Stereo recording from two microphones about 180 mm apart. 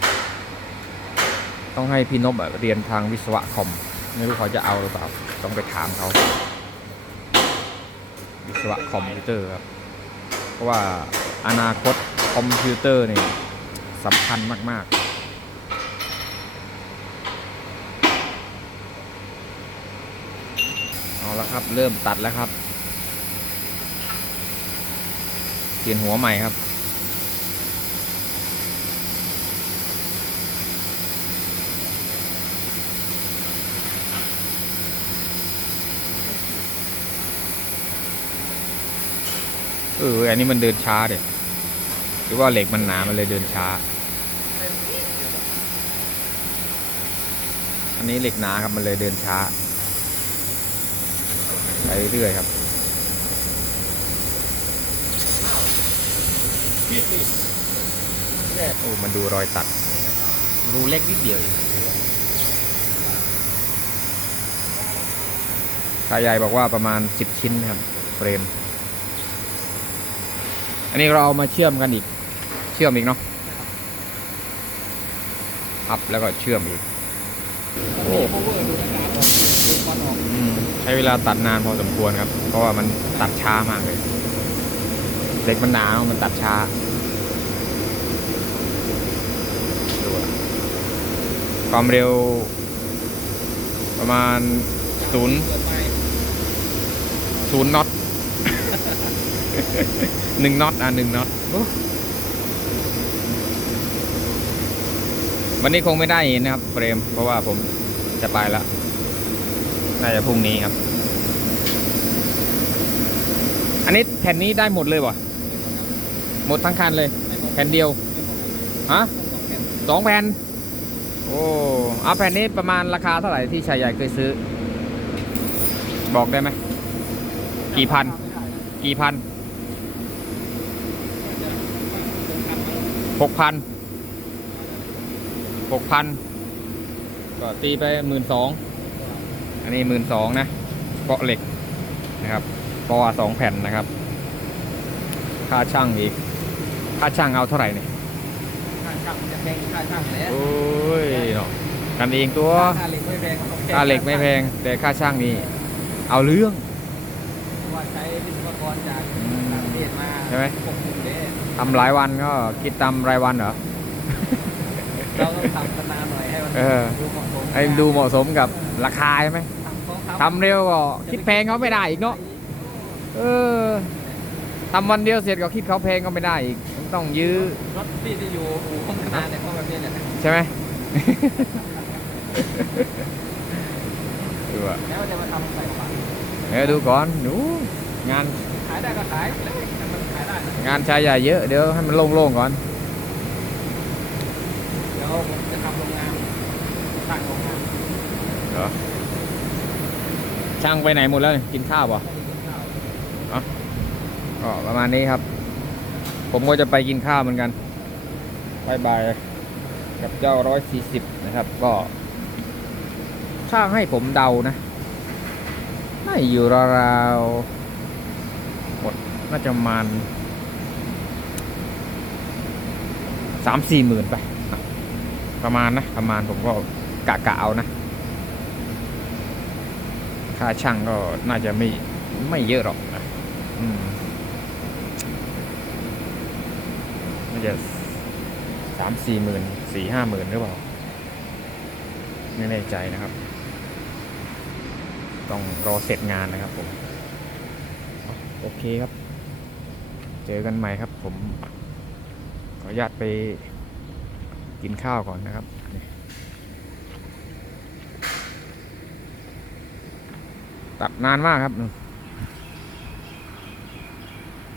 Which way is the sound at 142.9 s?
15° right (ahead or behind).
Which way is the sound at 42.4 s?
Centre (ahead or behind).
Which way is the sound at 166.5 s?
5° left (ahead or behind).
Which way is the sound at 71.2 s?
30° right (ahead or behind).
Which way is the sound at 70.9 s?
5° right (ahead or behind).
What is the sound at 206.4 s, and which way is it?
Speech, 20° left (ahead or behind).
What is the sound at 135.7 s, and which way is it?
Speech, centre (ahead or behind).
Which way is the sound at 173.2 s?
5° right (ahead or behind).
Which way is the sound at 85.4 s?
15° right (ahead or behind).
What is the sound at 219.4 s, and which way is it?
Speech, 10° left (ahead or behind).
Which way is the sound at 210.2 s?
40° right (ahead or behind).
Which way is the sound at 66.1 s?
5° left (ahead or behind).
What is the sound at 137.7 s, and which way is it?
Speech, 30° right (ahead or behind).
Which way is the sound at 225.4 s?
5° right (ahead or behind).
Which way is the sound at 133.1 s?
5° right (ahead or behind).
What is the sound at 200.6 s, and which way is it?
Speech, 35° left (ahead or behind).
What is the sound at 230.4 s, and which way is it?
Speech, centre (ahead or behind).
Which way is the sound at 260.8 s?
15° left (ahead or behind).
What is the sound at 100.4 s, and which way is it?
Speech, 5° right (ahead or behind).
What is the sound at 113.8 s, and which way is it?
Speech, 15° right (ahead or behind).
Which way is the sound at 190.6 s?
5° left (ahead or behind).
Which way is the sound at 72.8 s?
15° right (ahead or behind).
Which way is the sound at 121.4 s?
Centre (ahead or behind).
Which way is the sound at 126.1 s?
15° right (ahead or behind).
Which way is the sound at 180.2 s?
Centre (ahead or behind).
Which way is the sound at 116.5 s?
20° right (ahead or behind).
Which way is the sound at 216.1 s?
20° left (ahead or behind).